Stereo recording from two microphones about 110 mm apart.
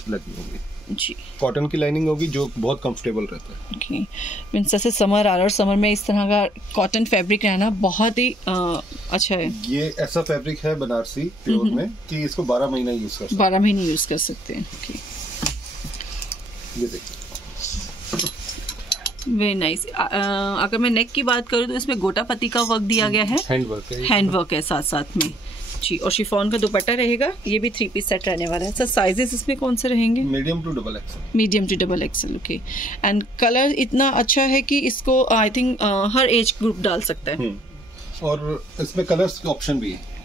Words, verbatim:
लगी होगी जी। कॉटन की लाइनिंग होगी जो बहुत कंफर्टेबल रहता है। ओके मींस जैसे समर आ रहा है और समर में इस तरह का कॉटन फैब्रिक रहना बहुत ही आ, अच्छा है। ये ऐसा फैब्रिक है बनारसी प्योर में कि इसको बारह महीना यूज कर सकते हैं। बारह महीने यूज कर सकते हैं। ओके ये देखिए वेरी नाइस। अगर मैं नेक की बात करूँ तो इसमें गोटा पत्ती का वर्क दिया गया है, हैंड वर्क है, हैंड वर्क है साथ साथ में जी। और शिफॉन का दुपट्टा रहेगा। ये भी थ्री पीस सेट रहने वाला है। सर साइजेस इसमें कौन से रहेंगे? Medium to double axle. Medium to double axle. Okay and colour इतना अच्छा है कि इसको I think her age group डाल सकता है। और इसमें कलर्स ऑप्शन भी है।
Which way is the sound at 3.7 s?
90° left.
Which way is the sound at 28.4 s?
35° left (ahead or behind).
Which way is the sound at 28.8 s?
50° left (ahead or behind).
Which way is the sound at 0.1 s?
20° left (ahead or behind).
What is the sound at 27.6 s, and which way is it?
Speech, 45° left (ahead or behind).